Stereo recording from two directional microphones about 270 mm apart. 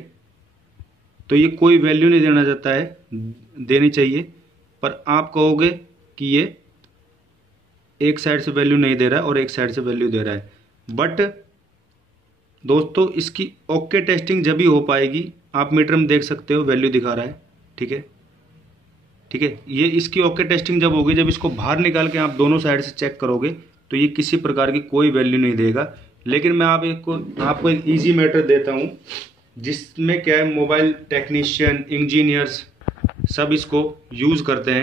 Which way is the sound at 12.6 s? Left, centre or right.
Centre.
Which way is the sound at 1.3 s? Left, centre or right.
Centre.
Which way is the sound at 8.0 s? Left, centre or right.
Centre.